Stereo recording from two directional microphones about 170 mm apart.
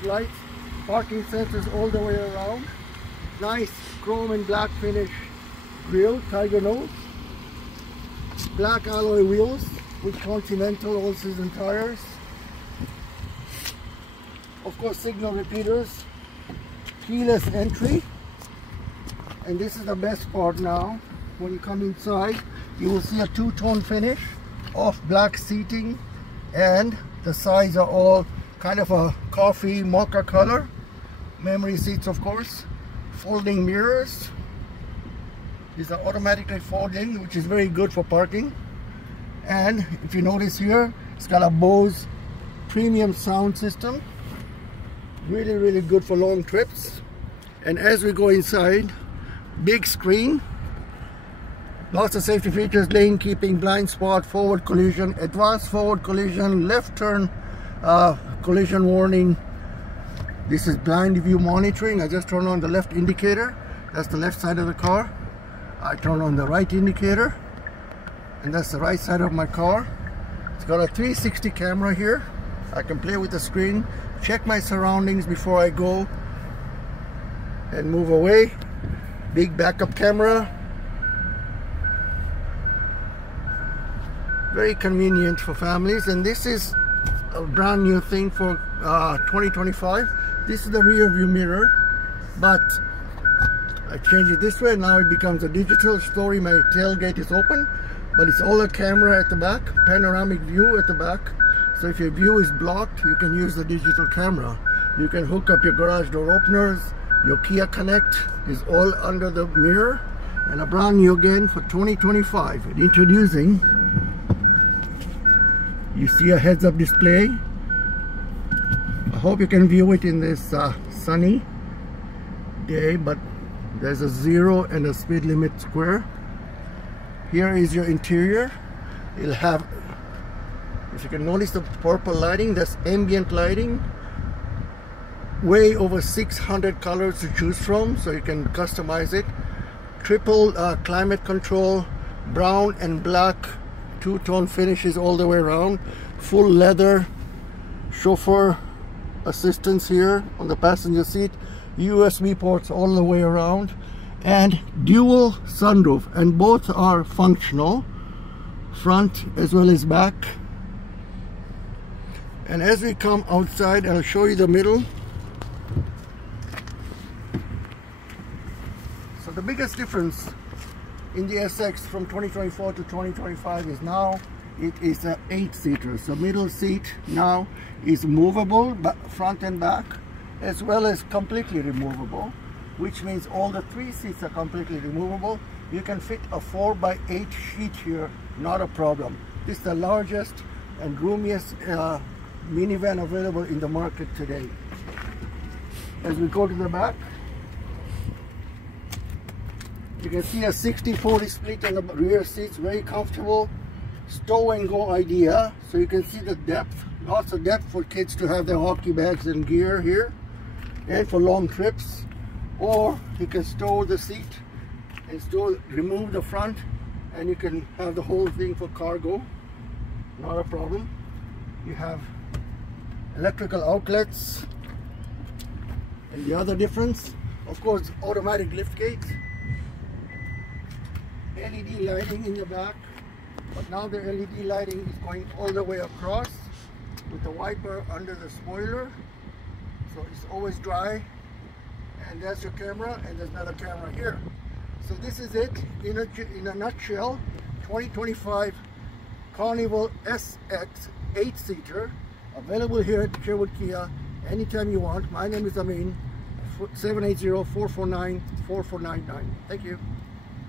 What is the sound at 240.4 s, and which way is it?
Speech, 10° left (ahead or behind).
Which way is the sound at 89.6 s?
25° right (ahead or behind).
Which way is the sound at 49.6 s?
50° left (ahead or behind).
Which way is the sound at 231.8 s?
35° left (ahead or behind).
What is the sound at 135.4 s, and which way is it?
Speech, 5° right (ahead or behind).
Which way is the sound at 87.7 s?
5° left (ahead or behind).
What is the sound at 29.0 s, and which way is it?
Speech, 55° left (ahead or behind).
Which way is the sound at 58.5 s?
10° right (ahead or behind).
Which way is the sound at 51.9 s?
Centre (ahead or behind).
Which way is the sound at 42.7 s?
30° left (ahead or behind).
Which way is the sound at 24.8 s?
50° left (ahead or behind).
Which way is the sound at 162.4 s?
55° left (ahead or behind).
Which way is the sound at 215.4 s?
10° left (ahead or behind).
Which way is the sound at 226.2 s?
45° left (ahead or behind).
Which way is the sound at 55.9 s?
25° right (ahead or behind).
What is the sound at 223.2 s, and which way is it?
Speech, 15° left (ahead or behind).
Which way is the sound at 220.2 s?
15° left (ahead or behind).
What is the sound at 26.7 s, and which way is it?
Speech, 55° left (ahead or behind).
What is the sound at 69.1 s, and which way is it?
Speech, 20° right (ahead or behind).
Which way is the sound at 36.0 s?
60° left (ahead or behind).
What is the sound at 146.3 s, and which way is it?
A man's voice, 65° left (ahead or behind).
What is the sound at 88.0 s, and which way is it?
Speech, 20° left (ahead or behind).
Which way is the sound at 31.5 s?
55° left (ahead or behind).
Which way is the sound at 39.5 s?
65° left (ahead or behind).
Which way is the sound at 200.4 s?
20° left (ahead or behind).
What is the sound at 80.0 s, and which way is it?
Speech, centre (ahead or behind).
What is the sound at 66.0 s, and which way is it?
Speech, 15° right (ahead or behind).